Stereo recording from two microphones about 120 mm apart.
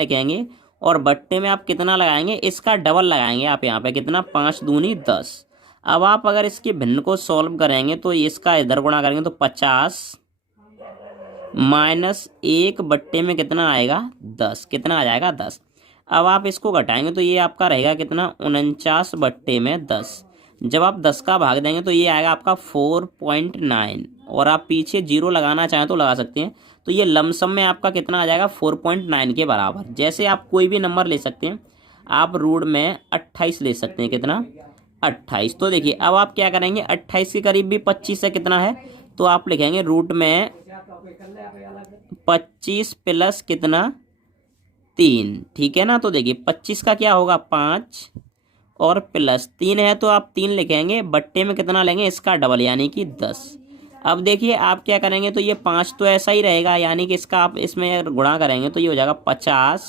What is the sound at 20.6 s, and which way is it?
Speech, 50° right (ahead or behind).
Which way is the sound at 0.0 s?
45° right (ahead or behind).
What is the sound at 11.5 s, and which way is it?
Speech, 45° right (ahead or behind).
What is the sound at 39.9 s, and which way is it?
Speech, 45° right (ahead or behind).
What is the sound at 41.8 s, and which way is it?
Speech, 50° right (ahead or behind).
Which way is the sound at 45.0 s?
50° right (ahead or behind).